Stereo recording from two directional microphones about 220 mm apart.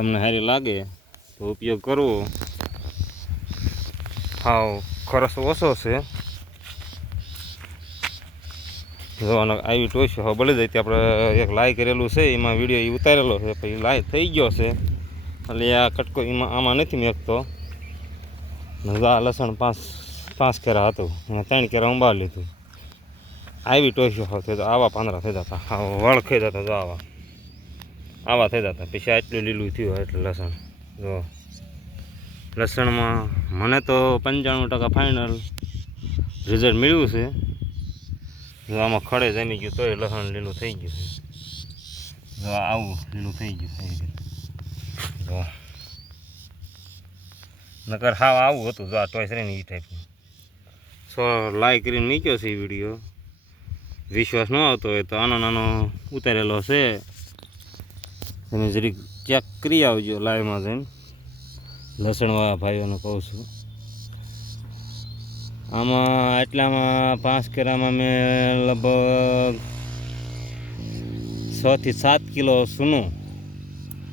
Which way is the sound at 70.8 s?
40° right (ahead or behind).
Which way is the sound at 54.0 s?
15° left (ahead or behind).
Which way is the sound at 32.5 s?
10° left (ahead or behind).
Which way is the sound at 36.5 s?
20° left (ahead or behind).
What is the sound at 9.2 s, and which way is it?
Speech, 20° left (ahead or behind).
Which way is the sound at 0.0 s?
30° left (ahead or behind).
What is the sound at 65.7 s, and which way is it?
Speech, 25° left (ahead or behind).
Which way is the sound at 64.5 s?
45° right (ahead or behind).